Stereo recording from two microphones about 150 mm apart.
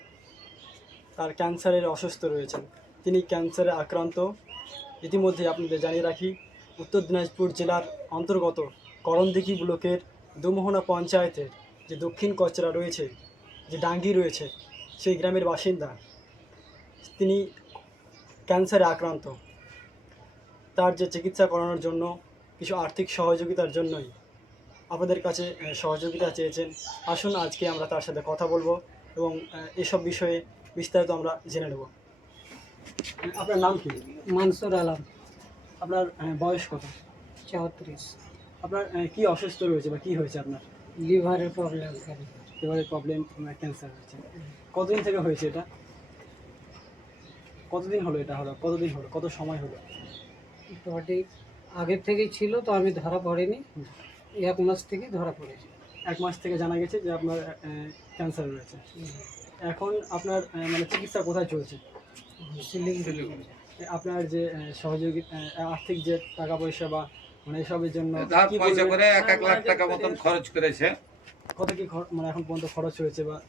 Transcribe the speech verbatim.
তার ক্যান্সারের অসুস্থ রয়েছেন। তিনি ক্যান্সারে আক্রান্ত। ইতিমধ্যে আপনাদের জানিয়ে রাখি, উত্তর দিনাজপুর জেলার অন্তর্গত করণদিঘি ব্লকের দুমোহনা পঞ্চায়েতের যে দক্ষিণ কচরা রয়েছে, যে ডাঙ্গি রয়েছে, সেই গ্রামের বাসিন্দা। তিনি ক্যান্সারে আক্রান্ত। তার যে চিকিৎসা করানোর জন্য কিছু আর্থিক সহযোগিতার জন্যই আপনাদের কাছে সহযোগিতা চেয়েছেন। আসুন আজকে আমরা তার সাথে কথা বলবো এবং এসব বিষয়ে বিস্তারিত আমরা জেনে নেব। আপনার নাম কি? মানসুর আলম। আপনার বয়স কত? চৌত্রিশ। আপনার কি অসুস্থ রয়েছে বা কি হয়েছে? আপনার লিভারের প্রবলেম। লিভারের প্রবলেম, ক্যান্সার হয়েছে। কতদিন থেকে হয়েছে এটা? কতদিন হলো এটা হলো? কতদিন হলো? কত সময় হলো? সঠিক আগের থেকেই ছিল, তো আমি ধরা পড়েনি। এক মাস থেকে ধরা পড়েছে। এক মাস থেকে জানা গেছে যে আপনার ক্যান্সার রয়েছে। এখন আপনার মানে চিকিৎসা কোথায় চলছে? শিলিগুড়ি। আপনার যে সহযোগী আর্থিক যে টাকা পয়সা বা মানে এসবের জন্য পয়সা করে এক এক লাখ টাকা মতন খরচ করেছে। কত কি মানে এখন পর্যন্ত খরচ হয়েছে বা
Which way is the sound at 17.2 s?
25° left (ahead or behind).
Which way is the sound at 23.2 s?
25° left (ahead or behind).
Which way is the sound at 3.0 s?
25° left (ahead or behind).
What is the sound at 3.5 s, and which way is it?
Speech, 5° left (ahead or behind).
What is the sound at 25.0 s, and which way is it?
Speech, 25° left (ahead or behind).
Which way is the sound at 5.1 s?
30° left (ahead or behind).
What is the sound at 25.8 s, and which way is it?
Speech, centre (ahead or behind).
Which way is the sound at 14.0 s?
25° left (ahead or behind).